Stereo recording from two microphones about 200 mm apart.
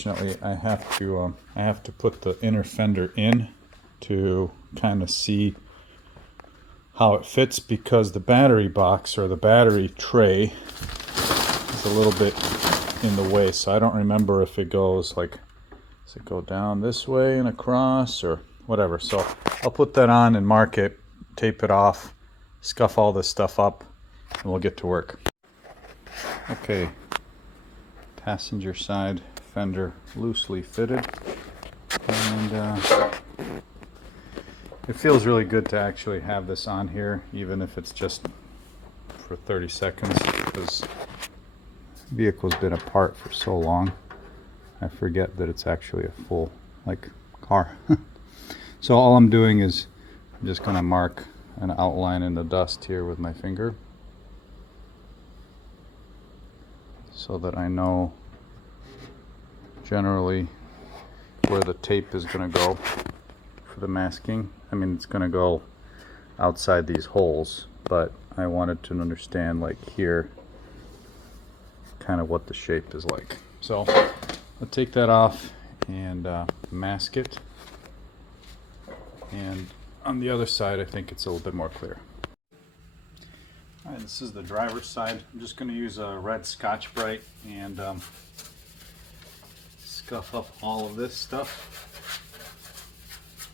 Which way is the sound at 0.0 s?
30° right (ahead or behind).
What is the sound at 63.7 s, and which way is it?
Speech, 10° left (ahead or behind).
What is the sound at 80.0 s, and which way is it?
Speech, 30° left (ahead or behind).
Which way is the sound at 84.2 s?
20° right (ahead or behind).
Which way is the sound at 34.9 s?
25° left (ahead or behind).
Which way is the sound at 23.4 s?
Centre (ahead or behind).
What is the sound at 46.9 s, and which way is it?
Speech, 10° left (ahead or behind).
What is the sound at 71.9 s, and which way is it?
Speech, 5° left (ahead or behind).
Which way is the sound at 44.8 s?
15° left (ahead or behind).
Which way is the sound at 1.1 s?
40° right (ahead or behind).